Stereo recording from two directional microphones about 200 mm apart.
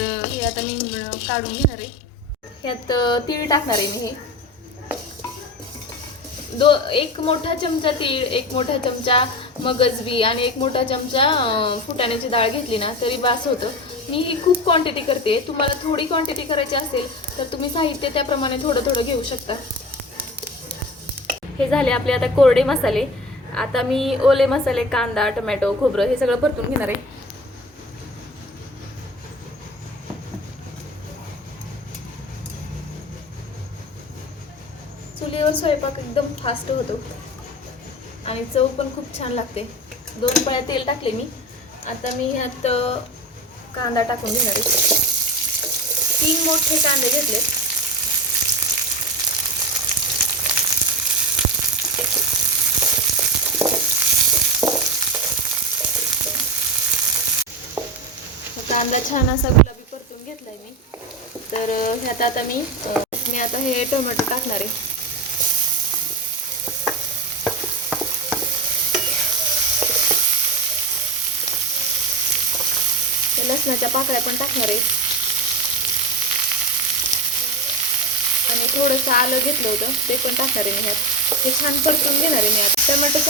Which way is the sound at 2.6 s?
20° left (ahead or behind).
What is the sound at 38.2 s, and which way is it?
A woman's voice, 30° left (ahead or behind).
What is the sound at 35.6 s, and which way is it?
A woman's voice, 25° left (ahead or behind).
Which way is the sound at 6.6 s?
25° left (ahead or behind).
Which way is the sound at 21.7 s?
5° left (ahead or behind).